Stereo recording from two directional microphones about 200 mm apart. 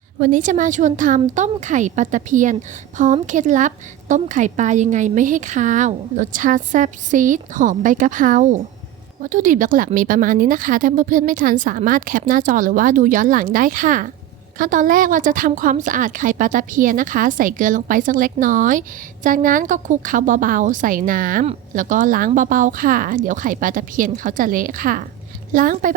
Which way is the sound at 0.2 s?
40° right (ahead or behind).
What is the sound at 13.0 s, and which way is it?
Speech, 40° right (ahead or behind).